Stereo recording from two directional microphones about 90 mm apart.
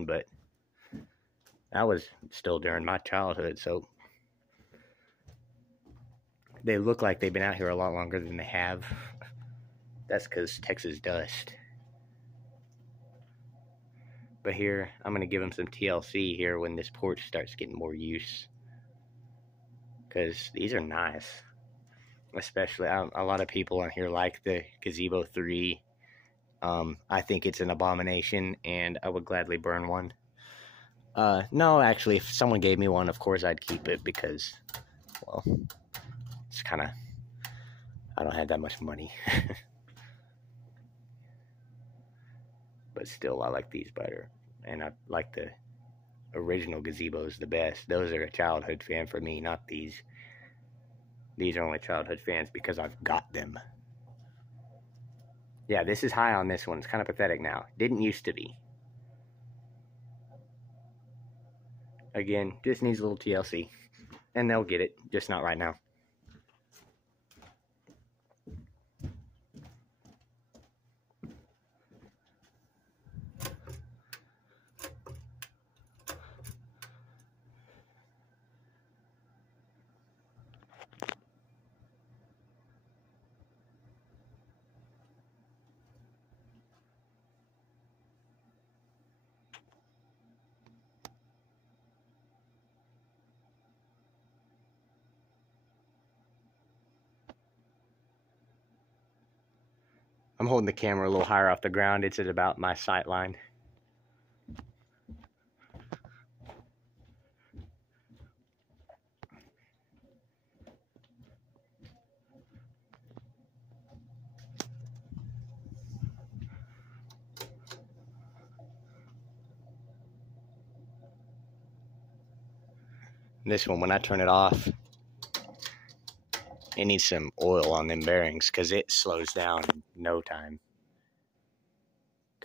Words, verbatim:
but that was still during my childhood, so they look like they've been out here a lot longer than they have. That's because Texas dust. But here, I'm going to give them some T L C here when this porch starts getting more use. Because these are nice. Especially, I, a lot of people on here like the Gazebo three. Um, I think it's an abomination, and I would gladly burn one. Uh, no, actually, if someone gave me one, of course I'd keep it because, well, it's kind of, I don't have that much money. But still, I like these better. And I like the original Gazebos the best. Those are a childhood fan for me, not these. These are only childhood fans because I've got them. Yeah, this is high on this one. It's kind of pathetic now. Didn't used to be. Again, just needs a little T L C. And they'll get it, just not right now. I'm holding the camera a little higher off the ground. It's at about my sight line. This one, when I turn it off, it needs some oil on them bearings because it slows down in no time.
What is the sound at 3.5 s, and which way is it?
Speech, 35° left (ahead or behind).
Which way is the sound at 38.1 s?
70° left (ahead or behind).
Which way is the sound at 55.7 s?
30° left (ahead or behind).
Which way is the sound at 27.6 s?
35° left (ahead or behind).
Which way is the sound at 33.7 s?
30° left (ahead or behind).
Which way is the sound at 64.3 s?
30° left (ahead or behind).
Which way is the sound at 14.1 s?
20° left (ahead or behind).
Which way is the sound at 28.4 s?
15° left (ahead or behind).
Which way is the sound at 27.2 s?
45° left (ahead or behind).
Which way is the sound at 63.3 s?
45° left (ahead or behind).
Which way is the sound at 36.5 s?
30° left (ahead or behind).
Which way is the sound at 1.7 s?
50° left (ahead or behind).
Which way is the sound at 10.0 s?
35° left (ahead or behind).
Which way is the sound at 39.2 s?
20° left (ahead or behind).